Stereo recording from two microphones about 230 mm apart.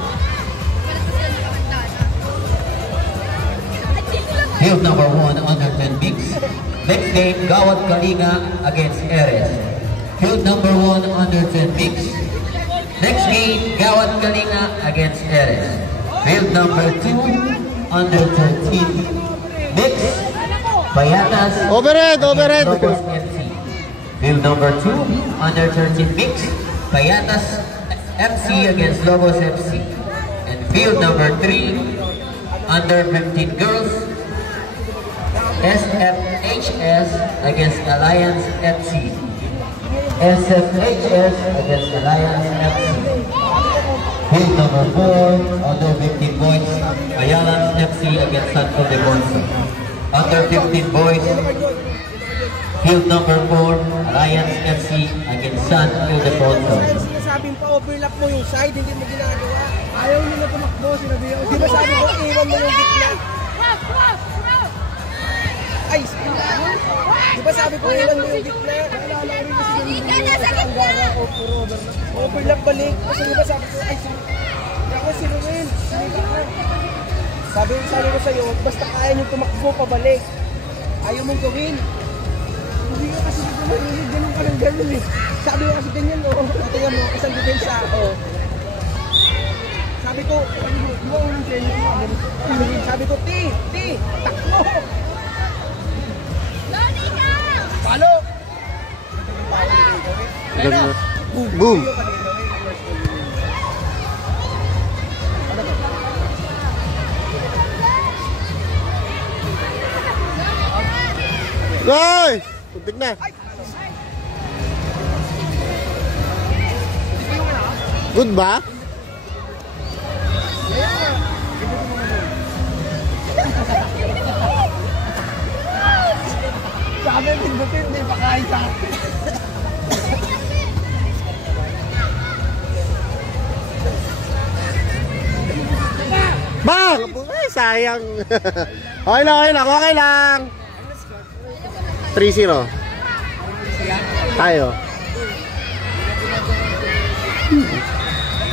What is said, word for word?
Field number one, under ten mix. Next game, Gawad Kalinga against Eres. Field number one, under ten mix. Next game, Gawad Kalinga against Eres. Field number two, under thirteen mix. Bayatas overhead, overhead. F C. Field number two, under thirteen mix. Bayatas F C against Lobos F C. And field number three, under fifteen girls. S F H S against Alliance F C. S F H S against Alliance F C. Field number four, under fifteen boys, Ayala F C against Santo de Bonsa. Under fifteen boys, field number four, Alliance F C against San Ildefonso. Sinasabing pa-overlap mo yung side, hindi mo ginagawa. Ayaw nila tumakbo, sinabi ko. Di ba sabi ko, iwan mo yung gitna? Ay, di ba sabi ko ilan mo yung gitna? Ika na sa gitna! Overlap balik. Kasi di ba sabi ko, ay, ako sinuwin. Sabi sabi ko sa'yo, basta kaya nyo tumakbo pabalik. Ayaw mong gawin. Hindi ka kasi dito marinig, ganun ka lang ganun eh. Sabi ko kasi ganyan, o. Tingnan mo, isang depensa, o. Sabi ko, di ba unang training mo? Sabi ko, ti, ti, takbo! Palo! Palo! Boom! Boom! Guys! Tuntik na! Good ba? Sabi, pindutin, hindi pa kain sa akin. Bang! Ay, sayang. Okay lang, okay lang, okay lang. three zero. Tayo.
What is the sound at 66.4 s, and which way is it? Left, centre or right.
Hubbub, right.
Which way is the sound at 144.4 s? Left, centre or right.
Centre.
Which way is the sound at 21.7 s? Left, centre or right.
Centre.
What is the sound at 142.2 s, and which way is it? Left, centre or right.
Speech, centre.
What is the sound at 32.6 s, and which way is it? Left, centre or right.
Speech, left.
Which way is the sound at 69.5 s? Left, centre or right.
Right.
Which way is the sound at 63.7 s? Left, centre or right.
Right.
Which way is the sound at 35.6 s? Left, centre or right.
Left.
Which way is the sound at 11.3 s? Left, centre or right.
Left.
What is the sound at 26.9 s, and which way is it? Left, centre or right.
Speech, left.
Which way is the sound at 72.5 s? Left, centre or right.
Right.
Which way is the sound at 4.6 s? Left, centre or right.
Left.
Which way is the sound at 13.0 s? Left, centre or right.
Left.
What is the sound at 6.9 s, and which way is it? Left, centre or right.
Music, left.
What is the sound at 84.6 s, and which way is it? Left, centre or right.
Speech, right.